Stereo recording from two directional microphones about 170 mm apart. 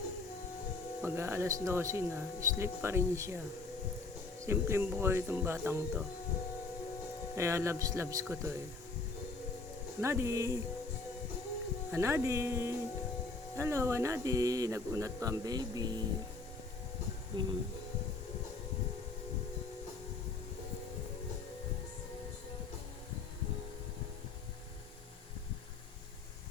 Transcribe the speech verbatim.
Mag-aalas dose na, sleep pa rin siya. Simpleng buhay itong batang to. Kaya loves loves ko to eh. Anadi! Anadi! Hello, Anadi! Nag-unat pa ang baby. Hmm.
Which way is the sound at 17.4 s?
25° right (ahead or behind).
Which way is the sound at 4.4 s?
15° right (ahead or behind).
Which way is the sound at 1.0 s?
15° right (ahead or behind).